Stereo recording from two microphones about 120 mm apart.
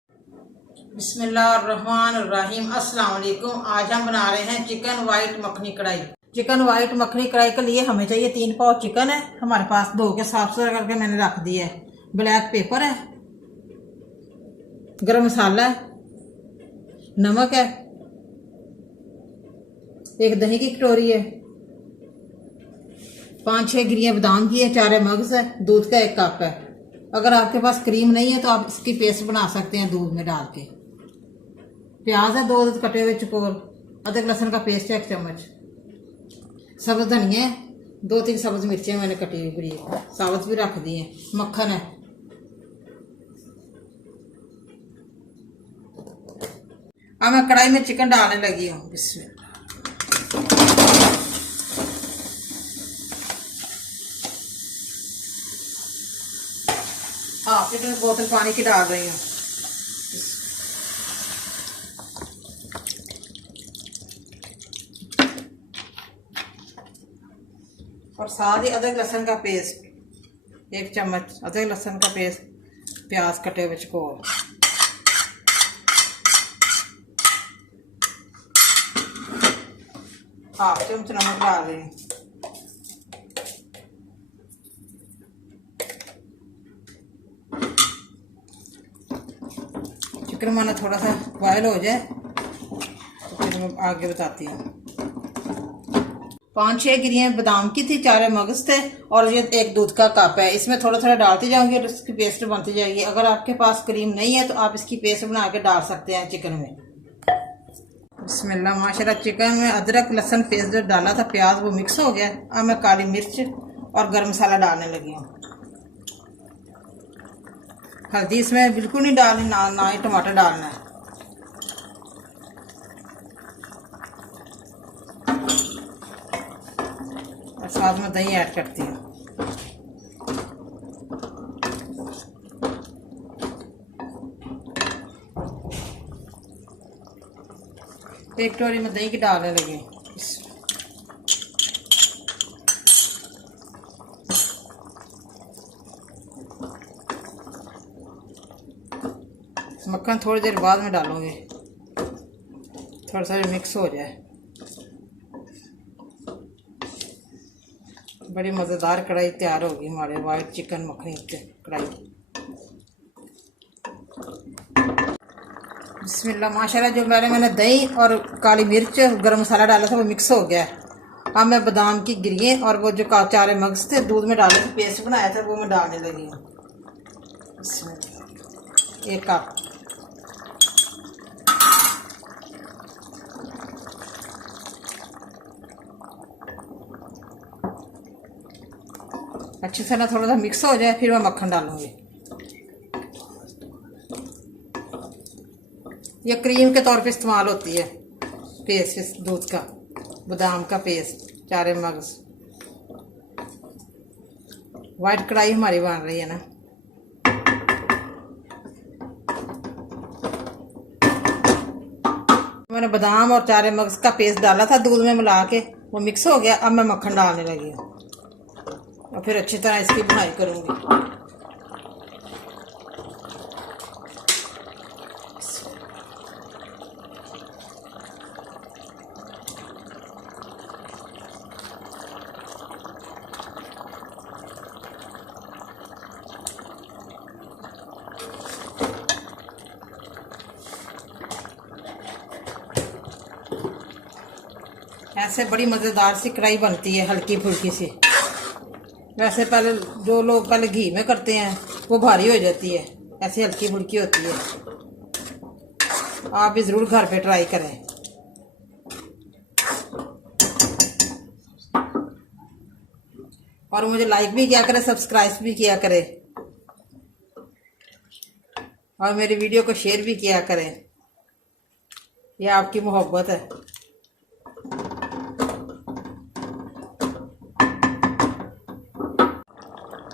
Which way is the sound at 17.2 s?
Centre (ahead or behind).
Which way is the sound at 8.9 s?
5° right (ahead or behind).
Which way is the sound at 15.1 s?
Centre (ahead or behind).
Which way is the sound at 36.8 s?
25° left (ahead or behind).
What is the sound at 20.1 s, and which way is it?
A man's voice, 15° left (ahead or behind).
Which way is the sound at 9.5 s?
20° right (ahead or behind).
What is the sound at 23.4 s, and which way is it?
A woman's voice, 10° left (ahead or behind).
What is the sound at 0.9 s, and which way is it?
A man's voice, 5° left (ahead or behind).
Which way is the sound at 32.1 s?
20° left (ahead or behind).